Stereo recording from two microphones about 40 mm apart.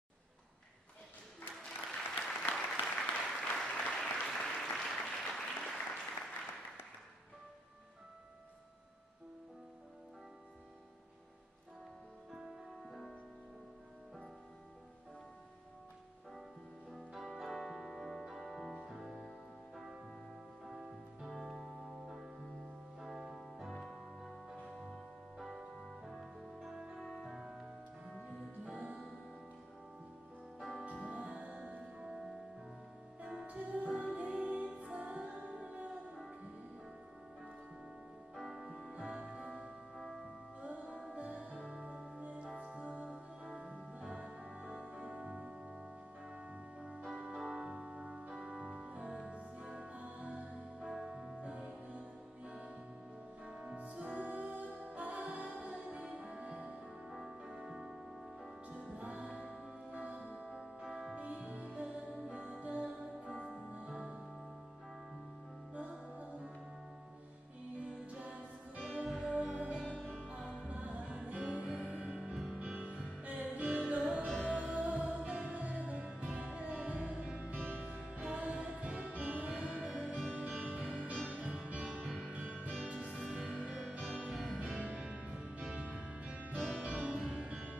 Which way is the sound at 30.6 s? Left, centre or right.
Centre.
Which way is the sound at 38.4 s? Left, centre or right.
Centre.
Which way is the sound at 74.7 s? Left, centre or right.
Right.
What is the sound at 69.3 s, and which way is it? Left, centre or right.
Music, right.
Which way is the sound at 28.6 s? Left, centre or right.
Right.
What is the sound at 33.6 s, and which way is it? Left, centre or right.
Music, right.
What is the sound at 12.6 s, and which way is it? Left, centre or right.
Music, centre.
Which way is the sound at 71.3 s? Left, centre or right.
Right.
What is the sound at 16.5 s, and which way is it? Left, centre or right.
Music, centre.